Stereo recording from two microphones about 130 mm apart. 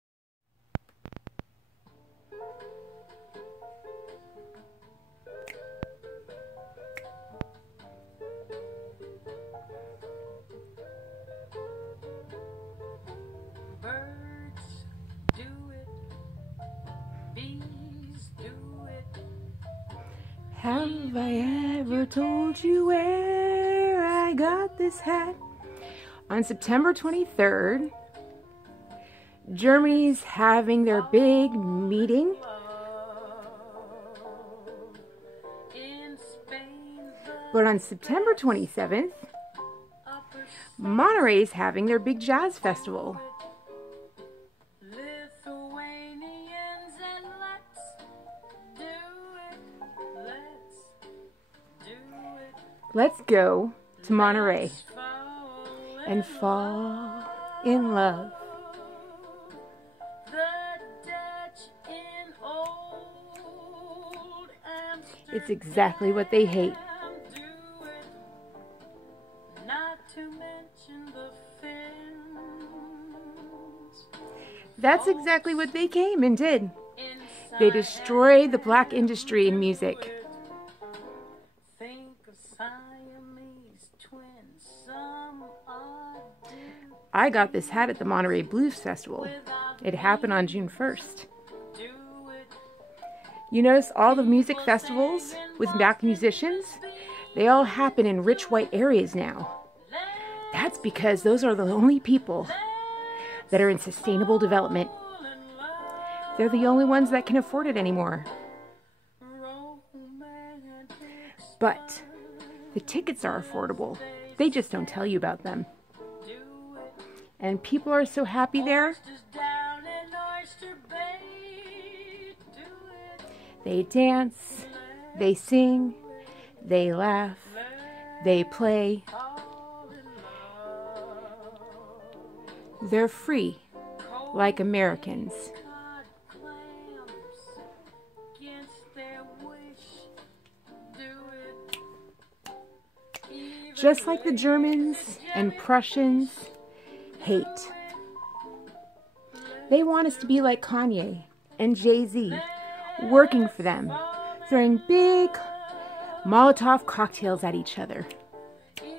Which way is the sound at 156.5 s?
15° left (ahead or behind).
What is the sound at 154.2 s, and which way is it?
Music, 20° right (ahead or behind).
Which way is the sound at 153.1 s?
10° right (ahead or behind).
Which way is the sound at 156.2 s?
Centre (ahead or behind).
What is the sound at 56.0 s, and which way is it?
Speech, 10° right (ahead or behind).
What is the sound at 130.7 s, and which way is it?
Music, 35° left (ahead or behind).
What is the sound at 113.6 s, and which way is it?
Speech, 5° right (ahead or behind).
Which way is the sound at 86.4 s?
Centre (ahead or behind).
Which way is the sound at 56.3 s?
Centre (ahead or behind).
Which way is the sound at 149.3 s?
35° right (ahead or behind).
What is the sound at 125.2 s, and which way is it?
Speech, centre (ahead or behind).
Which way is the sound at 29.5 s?
10° right (ahead or behind).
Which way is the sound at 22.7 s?
15° right (ahead or behind).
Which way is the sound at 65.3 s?
10° left (ahead or behind).